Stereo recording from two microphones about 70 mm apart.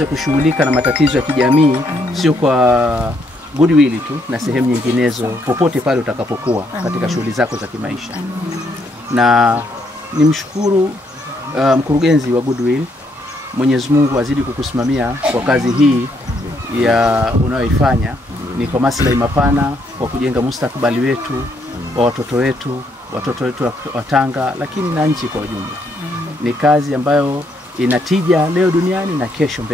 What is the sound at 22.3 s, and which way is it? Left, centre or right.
Speech, centre.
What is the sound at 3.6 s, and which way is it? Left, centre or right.
Speech, centre.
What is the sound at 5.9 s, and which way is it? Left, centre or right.
Speech, centre.